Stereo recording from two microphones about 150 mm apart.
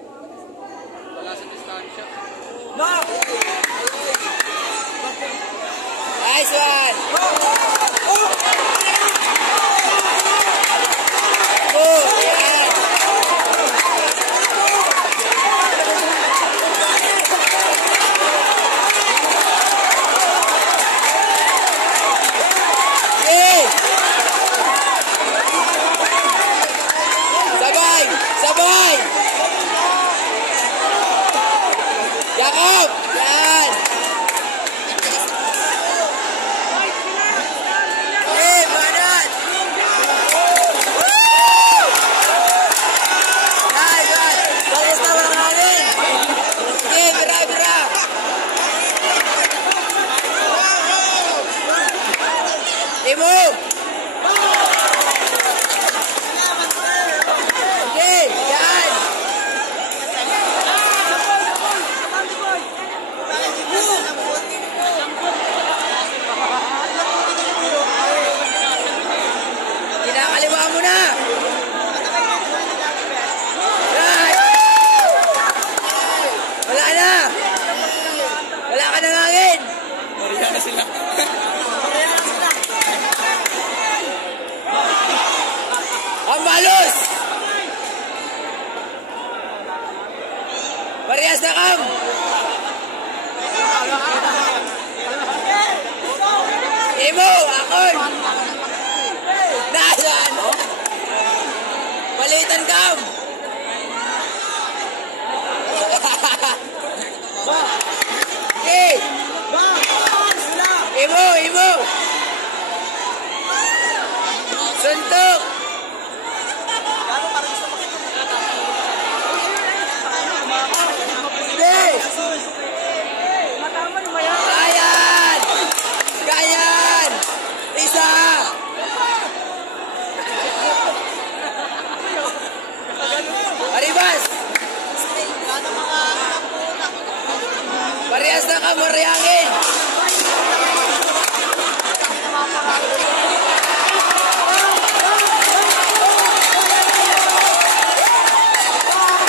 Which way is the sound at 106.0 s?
50° right (ahead or behind).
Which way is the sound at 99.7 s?
55° right (ahead or behind).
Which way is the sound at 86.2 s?
55° right (ahead or behind).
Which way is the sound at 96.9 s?
65° right (ahead or behind).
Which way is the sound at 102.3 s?
40° right (ahead or behind).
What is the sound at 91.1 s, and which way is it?
A man's voice, 55° right (ahead or behind).